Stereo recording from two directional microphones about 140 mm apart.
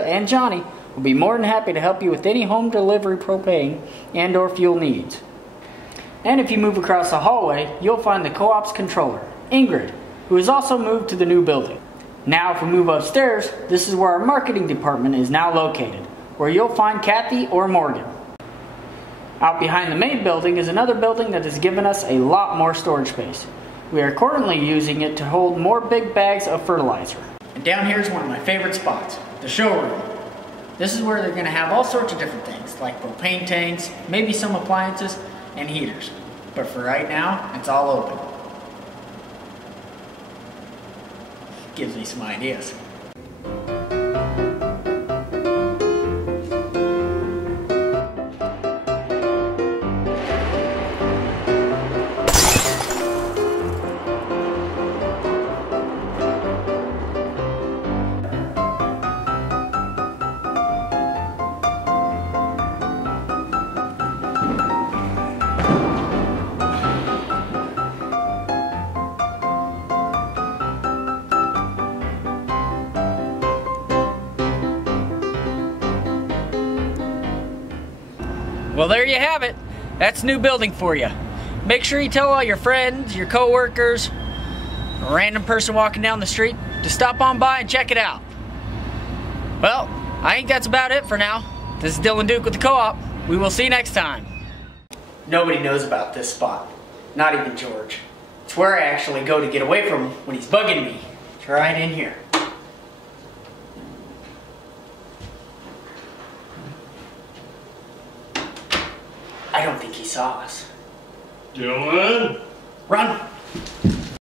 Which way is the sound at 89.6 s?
Centre (ahead or behind).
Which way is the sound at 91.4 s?
Centre (ahead or behind).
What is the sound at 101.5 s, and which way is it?
A man's voice, 5° right (ahead or behind).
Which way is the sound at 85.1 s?
Centre (ahead or behind).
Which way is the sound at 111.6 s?
Centre (ahead or behind).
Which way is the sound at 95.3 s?
Centre (ahead or behind).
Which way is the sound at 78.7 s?
Centre (ahead or behind).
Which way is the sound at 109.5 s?
Centre (ahead or behind).